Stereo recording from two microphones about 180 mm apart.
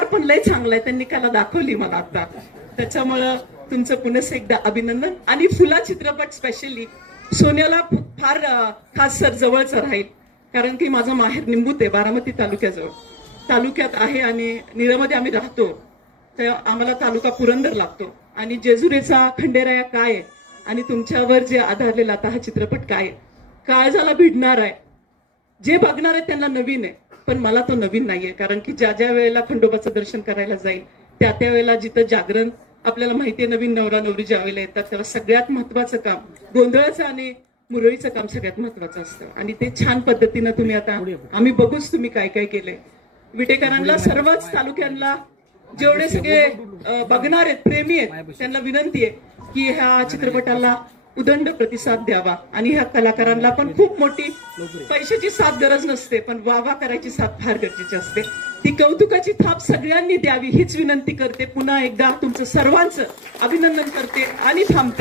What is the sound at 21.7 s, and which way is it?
Speech, 65° right (ahead or behind).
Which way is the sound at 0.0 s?
65° right (ahead or behind).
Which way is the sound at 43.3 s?
75° right (ahead or behind).